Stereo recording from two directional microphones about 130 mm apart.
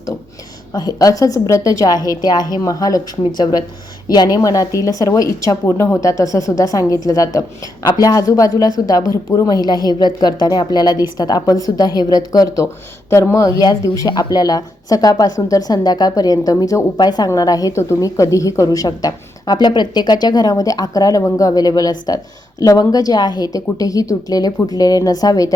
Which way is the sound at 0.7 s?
30° left (ahead or behind).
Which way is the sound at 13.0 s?
20° left (ahead or behind).